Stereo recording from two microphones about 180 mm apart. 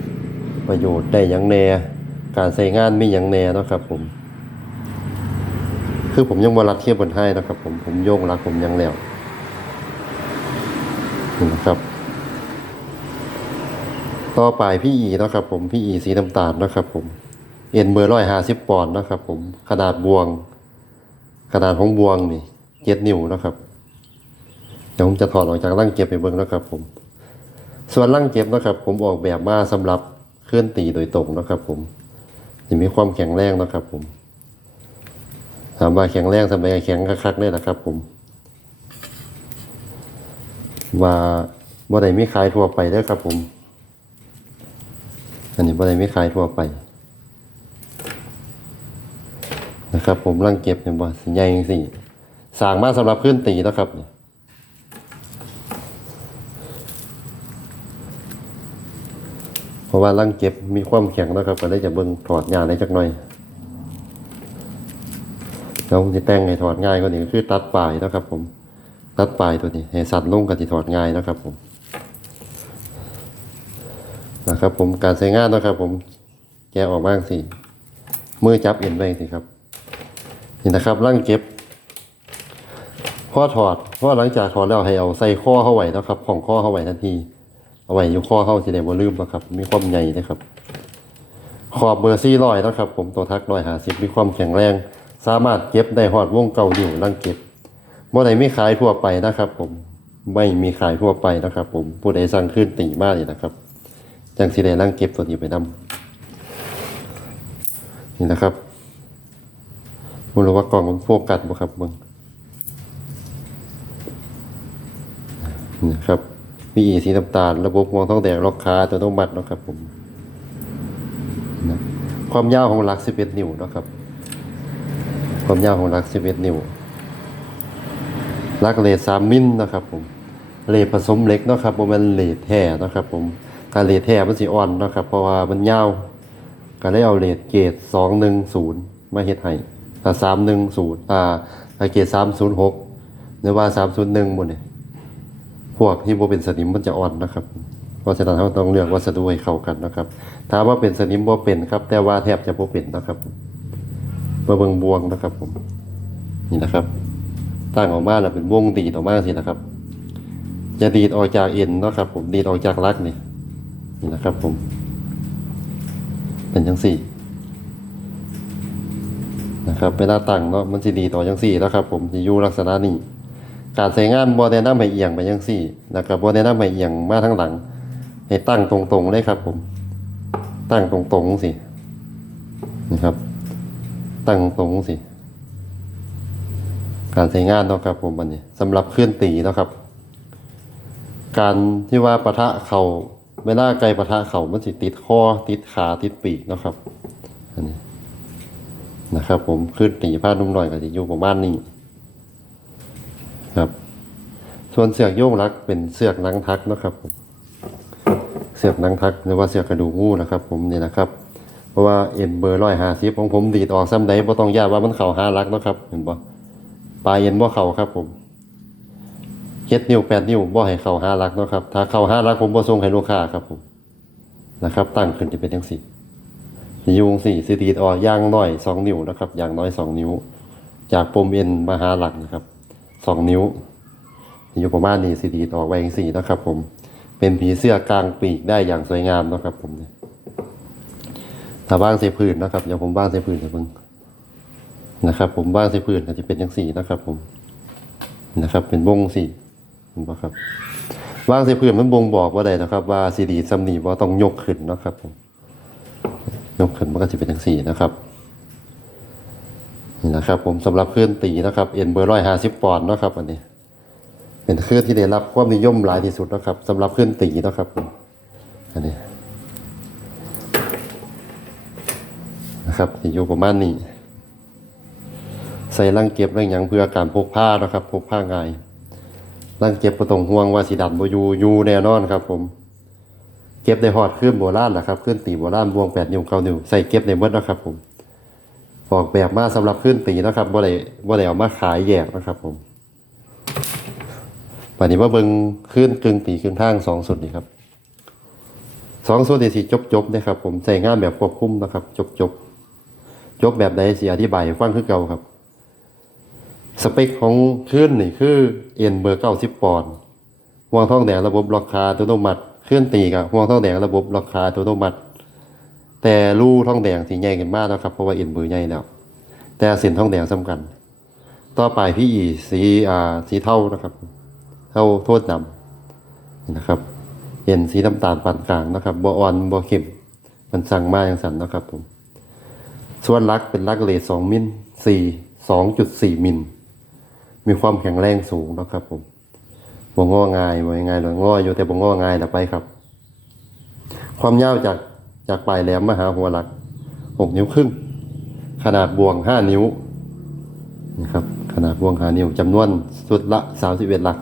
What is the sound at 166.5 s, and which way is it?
Speech, 5° left (ahead or behind).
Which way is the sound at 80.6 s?
Centre (ahead or behind).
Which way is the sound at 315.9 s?
5° right (ahead or behind).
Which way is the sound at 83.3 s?
5° left (ahead or behind).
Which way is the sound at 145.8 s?
5° right (ahead or behind).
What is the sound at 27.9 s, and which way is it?
Speech, 5° right (ahead or behind).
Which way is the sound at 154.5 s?
10° right (ahead or behind).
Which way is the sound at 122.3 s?
5° right (ahead or behind).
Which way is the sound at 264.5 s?
25° right (ahead or behind).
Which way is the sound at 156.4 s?
Centre (ahead or behind).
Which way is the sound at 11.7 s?
5° right (ahead or behind).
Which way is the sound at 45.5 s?
Centre (ahead or behind).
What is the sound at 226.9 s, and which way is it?
Speech, 10° left (ahead or behind).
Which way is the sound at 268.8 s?
5° right (ahead or behind).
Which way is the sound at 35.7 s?
Centre (ahead or behind).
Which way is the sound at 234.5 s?
10° right (ahead or behind).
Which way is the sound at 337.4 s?
10° right (ahead or behind).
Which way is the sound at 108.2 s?
Centre (ahead or behind).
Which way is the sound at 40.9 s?
10° right (ahead or behind).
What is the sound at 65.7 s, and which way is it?
Speech, 10° right (ahead or behind).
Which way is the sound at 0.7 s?
15° left (ahead or behind).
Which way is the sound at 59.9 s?
5° right (ahead or behind).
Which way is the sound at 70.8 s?
Centre (ahead or behind).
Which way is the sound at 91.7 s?
5° left (ahead or behind).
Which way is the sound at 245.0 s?
5° left (ahead or behind).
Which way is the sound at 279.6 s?
20° right (ahead or behind).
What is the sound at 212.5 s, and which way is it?
Speech, 10° right (ahead or behind).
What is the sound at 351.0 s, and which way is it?
Speech, 15° right (ahead or behind).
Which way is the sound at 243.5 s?
30° right (ahead or behind).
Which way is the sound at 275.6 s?
10° left (ahead or behind).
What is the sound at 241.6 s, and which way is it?
Speech, centre (ahead or behind).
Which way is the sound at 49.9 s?
Centre (ahead or behind).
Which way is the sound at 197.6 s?
5° left (ahead or behind).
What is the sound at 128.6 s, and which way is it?
A man's voice, 5° right (ahead or behind).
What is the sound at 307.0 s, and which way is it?
Speech, 5° right (ahead or behind).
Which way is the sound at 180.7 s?
Centre (ahead or behind).